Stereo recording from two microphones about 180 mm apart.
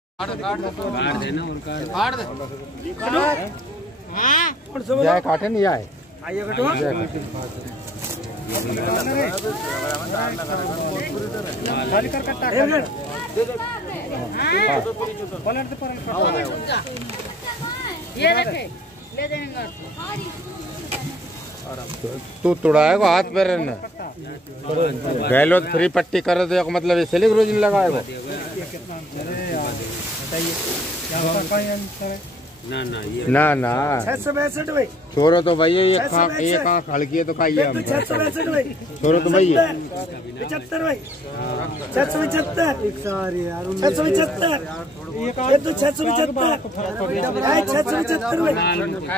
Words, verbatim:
काट देना और काट दे हां जाए काटे नहीं आए आइए कटो खाली कर कट्टा दे दे पलट दे पर ये रखे ले जाएंगे तू तोड़ाए को हाथ पैर ने गैलो फ्री पट्टी कर दे मतलब इसलिए रोज नहीं लगाएगा। अरे यार बताइए क्या कोई आंसर है ना ना ये ना ना छह सौ बैसठ भाई छोरो तो भाई ये कहां ये कहां हल्की है तो खाइए हम छह सौ बैसठ भाई छोरो तो भाई पचहत्तर भाई छह सौ पचहत्तर एक सारी यार छह सौ पचहत्तर ये तो छह सौ पचहत्तर छह सौ पचहत्तर भाई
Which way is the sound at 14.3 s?
60° left (ahead or behind).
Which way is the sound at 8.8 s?
55° left (ahead or behind).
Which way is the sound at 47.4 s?
20° right (ahead or behind).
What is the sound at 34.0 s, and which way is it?
Speech, 15° right (ahead or behind).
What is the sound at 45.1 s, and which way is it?
Speech, 40° left (ahead or behind).